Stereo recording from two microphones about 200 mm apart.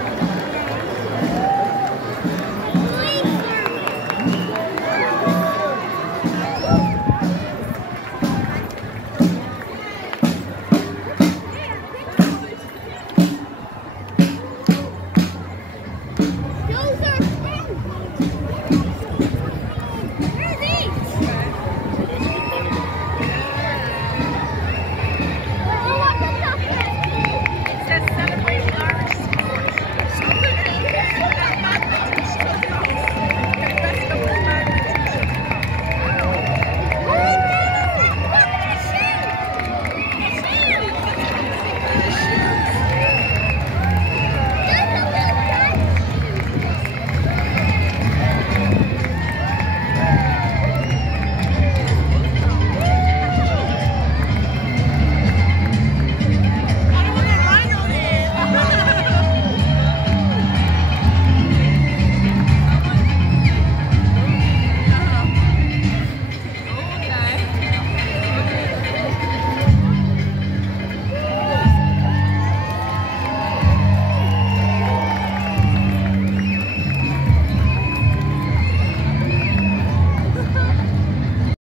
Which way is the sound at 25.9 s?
35° right (ahead or behind).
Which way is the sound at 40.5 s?
65° right (ahead or behind).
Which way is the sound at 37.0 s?
20° right (ahead or behind).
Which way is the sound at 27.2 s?
10° right (ahead or behind).